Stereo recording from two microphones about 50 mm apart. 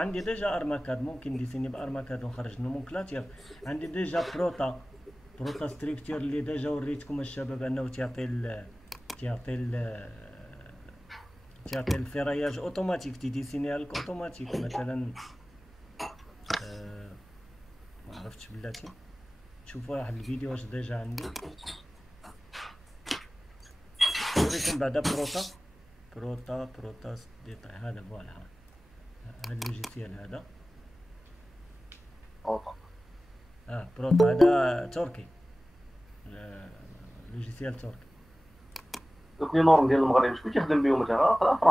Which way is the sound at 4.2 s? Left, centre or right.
Centre.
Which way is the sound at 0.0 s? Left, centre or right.
Centre.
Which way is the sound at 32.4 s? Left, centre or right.
Centre.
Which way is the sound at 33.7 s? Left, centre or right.
Centre.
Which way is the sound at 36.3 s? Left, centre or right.
Left.